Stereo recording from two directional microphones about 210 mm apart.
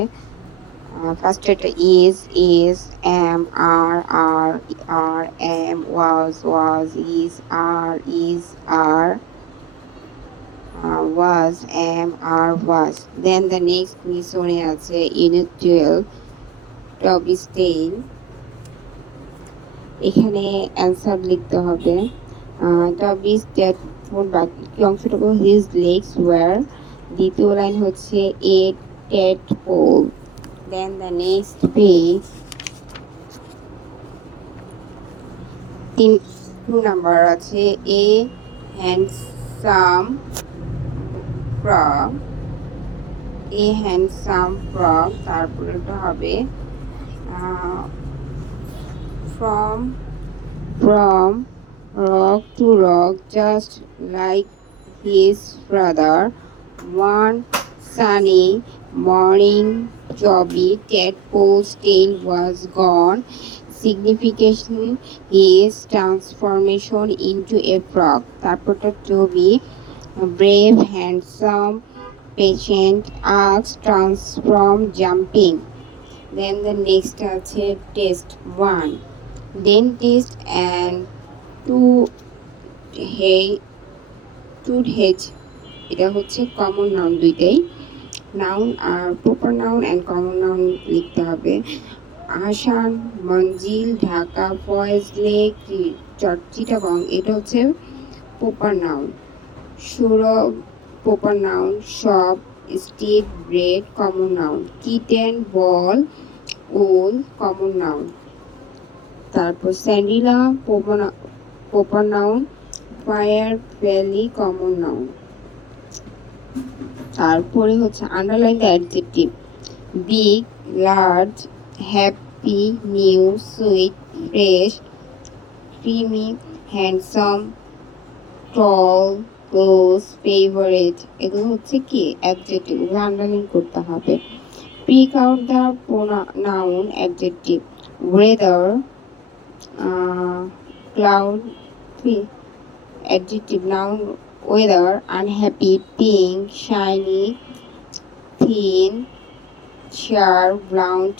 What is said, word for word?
First এটা is is M R R R M was was is R is R was M R was. Then the next মিশনে আছে unit twelve topic ten. এখানে answer লিখতে হবে। Topic that কি অংশটা his legs wire, দ্বিতীয় line হচ্ছে এ TET pole. Then the next page তিন টু নাম্বার আছে a handsome frog, a handsome frog, তারপরেটা হবে from from rock to rock just like his brother, one sunny morning Joby Tadpole's tail was gone, signification his transformation into a frog। তারপরটা Joby brave, handsome, patient, asked transform jumping। Then the next আছে test one, dentist and two hey two hedge, এটা হচ্ছে common noun দুইটাই, noun R proper noun and common noun লিখতে হবে। আসান, মঞ্জিল, Dhaka, Faiz lake, Chittagong, এটা হচ্ছে proper noun. Sourav proper noun, shop, stick, bread common noun, kitten, বল, ওল common noun. তারপর স্যান্ডিলা proper noun, fire valley common noun. তারপরে হচ্ছে underline the adjective, big, large, happy, new, sweet, fresh, creamy, handsome, ton, close, favourite, এগুলো হচ্ছে কি adjective, এগুলো underline করতে হবে। Pick out the noun adjective, weather, cloud, adjective noun weather, unhappy, pink, shiny, thin, sharp, brown,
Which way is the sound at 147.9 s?
30° left (ahead or behind).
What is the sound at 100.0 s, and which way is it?
Speech, 35° left (ahead or behind).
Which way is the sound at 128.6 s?
35° left (ahead or behind).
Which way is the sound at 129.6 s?
35° left (ahead or behind).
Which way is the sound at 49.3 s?
25° right (ahead or behind).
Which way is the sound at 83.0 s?
40° right (ahead or behind).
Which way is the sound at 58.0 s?
45° right (ahead or behind).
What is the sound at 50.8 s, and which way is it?
Child singing, 50° right (ahead or behind).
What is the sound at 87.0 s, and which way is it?
A woman's voice, 40° right (ahead or behind).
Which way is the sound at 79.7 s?
55° right (ahead or behind).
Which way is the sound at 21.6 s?
25° right (ahead or behind).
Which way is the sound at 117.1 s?
30° left (ahead or behind).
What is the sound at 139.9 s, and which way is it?
A woman's voice, 25° left (ahead or behind).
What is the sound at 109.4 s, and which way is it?
A woman's voice, 30° left (ahead or behind).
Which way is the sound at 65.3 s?
50° right (ahead or behind).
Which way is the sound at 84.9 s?
40° right (ahead or behind).